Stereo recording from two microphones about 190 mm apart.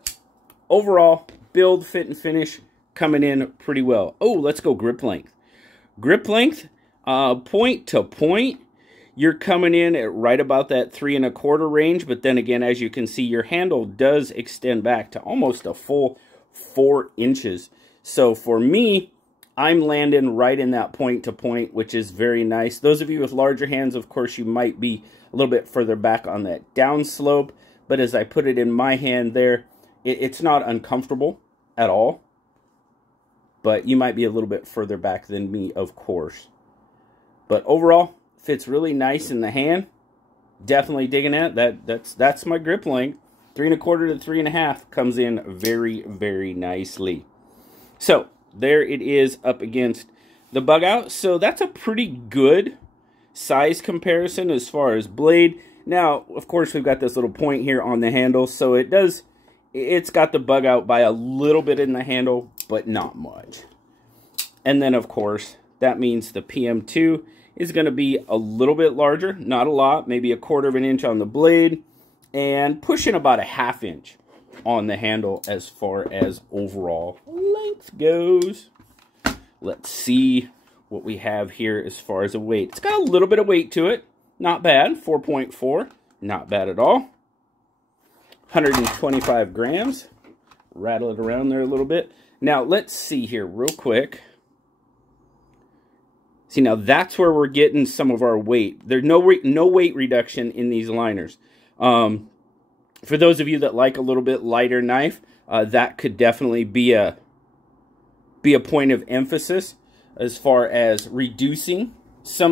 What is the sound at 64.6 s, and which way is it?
Speech, 5° left (ahead or behind).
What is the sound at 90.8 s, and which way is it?
Speech, 20° right (ahead or behind).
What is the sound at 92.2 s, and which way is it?
Speech, 10° left (ahead or behind).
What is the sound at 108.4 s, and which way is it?
Speech, centre (ahead or behind).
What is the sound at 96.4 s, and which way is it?
Speech, centre (ahead or behind).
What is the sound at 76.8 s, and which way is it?
Speech, 15° right (ahead or behind).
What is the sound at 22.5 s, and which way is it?
Speech, 15° left (ahead or behind).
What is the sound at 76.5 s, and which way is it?
Speech, centre (ahead or behind).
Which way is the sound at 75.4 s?
25° left (ahead or behind).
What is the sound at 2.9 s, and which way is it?
Speech, 5° right (ahead or behind).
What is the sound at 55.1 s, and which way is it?
Speech, 10° left (ahead or behind).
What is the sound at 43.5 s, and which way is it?
Speech, 20° left (ahead or behind).